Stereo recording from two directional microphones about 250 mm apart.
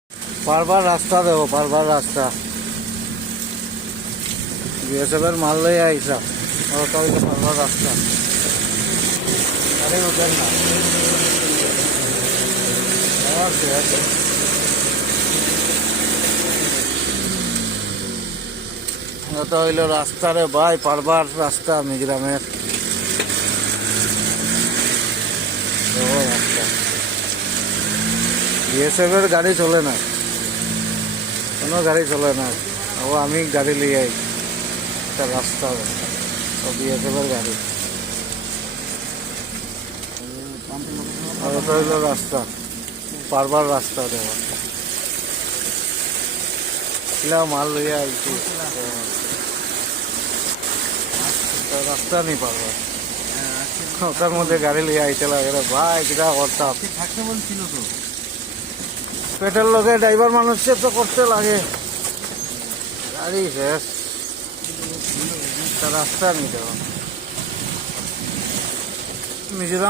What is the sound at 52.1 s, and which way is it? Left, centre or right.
Speech, centre.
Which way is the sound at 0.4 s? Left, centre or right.
Centre.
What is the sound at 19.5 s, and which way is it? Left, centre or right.
Speech, centre.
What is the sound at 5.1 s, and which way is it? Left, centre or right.
Speech, centre.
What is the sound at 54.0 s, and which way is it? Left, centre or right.
Speech, centre.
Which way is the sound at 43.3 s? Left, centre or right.
Centre.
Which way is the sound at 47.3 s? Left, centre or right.
Centre.